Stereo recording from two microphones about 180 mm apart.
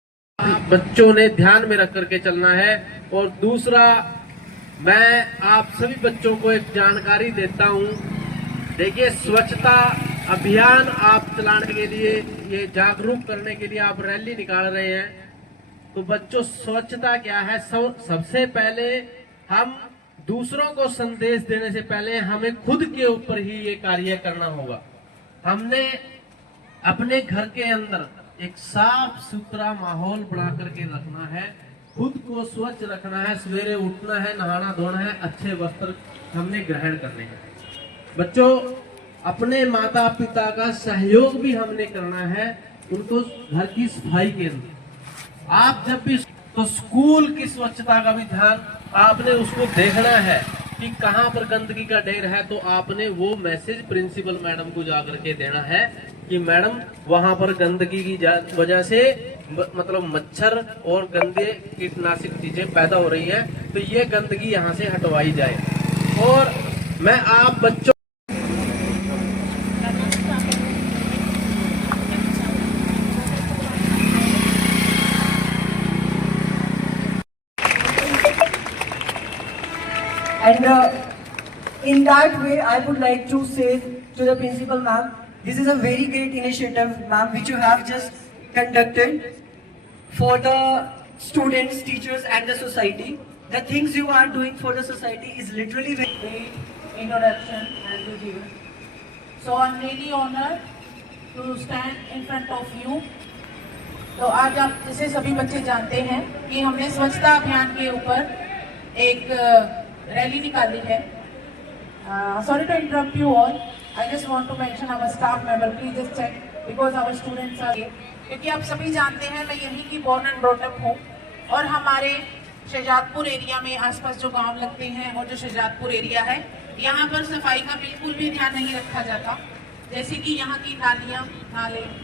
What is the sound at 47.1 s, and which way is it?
A man's voice, 50° left (ahead or behind).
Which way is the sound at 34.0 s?
35° left (ahead or behind).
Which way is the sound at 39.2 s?
40° left (ahead or behind).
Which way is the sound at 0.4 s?
50° left (ahead or behind).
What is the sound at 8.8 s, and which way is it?
Speech, 50° left (ahead or behind).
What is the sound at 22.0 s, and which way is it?
A man's voice, 50° left (ahead or behind).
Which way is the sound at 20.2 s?
45° left (ahead or behind).